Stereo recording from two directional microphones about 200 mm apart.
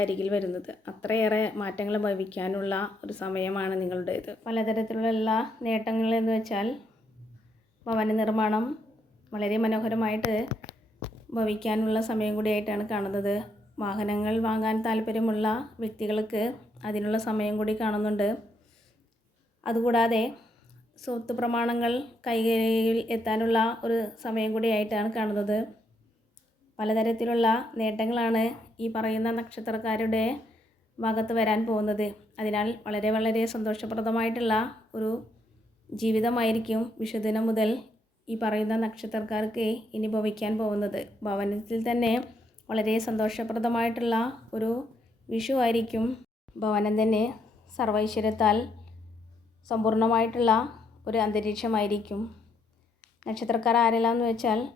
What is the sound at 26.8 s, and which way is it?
Speech, centre (ahead or behind).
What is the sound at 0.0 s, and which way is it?
A woman's voice, 5° left (ahead or behind).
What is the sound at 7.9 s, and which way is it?
A woman's voice, centre (ahead or behind).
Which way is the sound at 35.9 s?
Centre (ahead or behind).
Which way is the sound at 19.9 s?
Centre (ahead or behind).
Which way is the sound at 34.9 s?
25° left (ahead or behind).